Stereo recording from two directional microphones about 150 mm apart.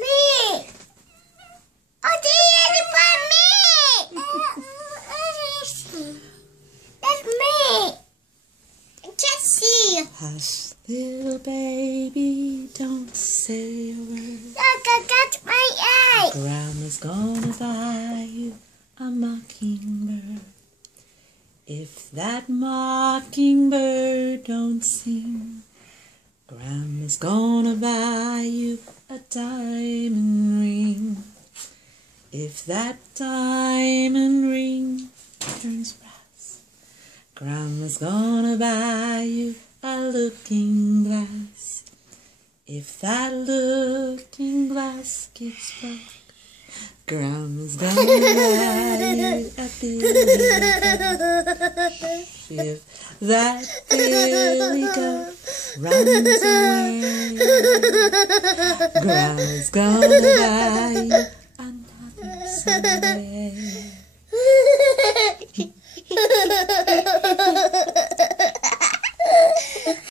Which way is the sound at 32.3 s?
35° right (ahead or behind).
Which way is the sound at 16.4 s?
35° right (ahead or behind).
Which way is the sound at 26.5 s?
35° right (ahead or behind).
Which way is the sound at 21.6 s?
35° right (ahead or behind).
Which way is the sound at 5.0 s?
20° left (ahead or behind).